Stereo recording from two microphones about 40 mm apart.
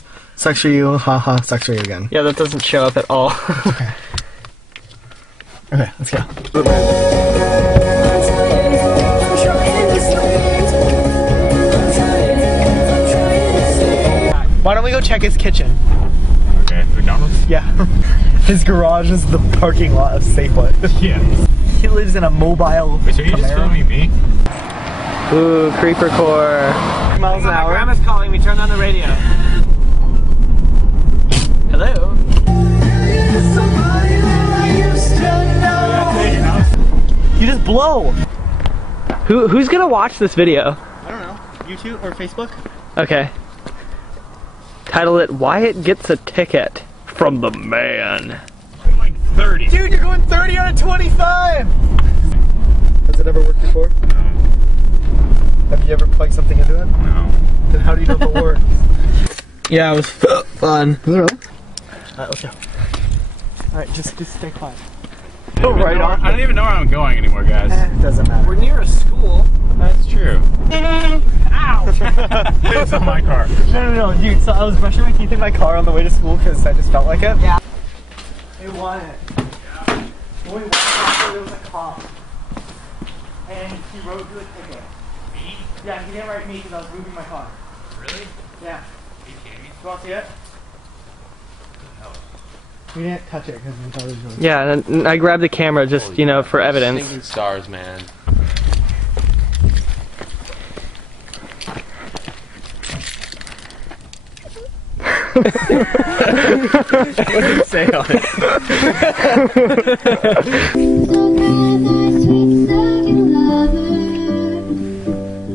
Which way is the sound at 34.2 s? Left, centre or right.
Left.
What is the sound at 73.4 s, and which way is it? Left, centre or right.
Speech, right.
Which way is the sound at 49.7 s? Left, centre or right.
Right.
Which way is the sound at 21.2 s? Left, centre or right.
Left.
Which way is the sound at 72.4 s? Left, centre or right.
Centre.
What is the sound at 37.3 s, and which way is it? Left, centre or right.
Music, right.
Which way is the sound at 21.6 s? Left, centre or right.
Right.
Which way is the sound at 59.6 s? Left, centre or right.
Centre.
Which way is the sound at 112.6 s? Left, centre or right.
Left.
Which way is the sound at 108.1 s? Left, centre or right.
Left.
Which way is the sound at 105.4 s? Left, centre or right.
Left.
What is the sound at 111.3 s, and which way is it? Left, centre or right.
Music, left.